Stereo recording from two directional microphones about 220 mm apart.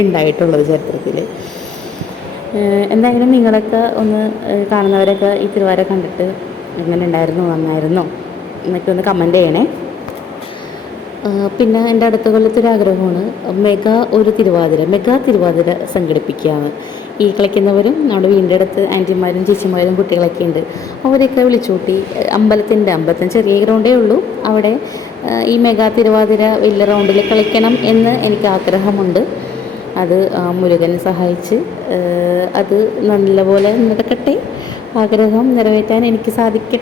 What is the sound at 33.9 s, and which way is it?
A woman's voice, 25° left (ahead or behind).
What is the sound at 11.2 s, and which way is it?
A woman's voice, 20° left (ahead or behind).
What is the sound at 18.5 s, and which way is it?
A woman's voice, 15° left (ahead or behind).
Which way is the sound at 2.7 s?
10° left (ahead or behind).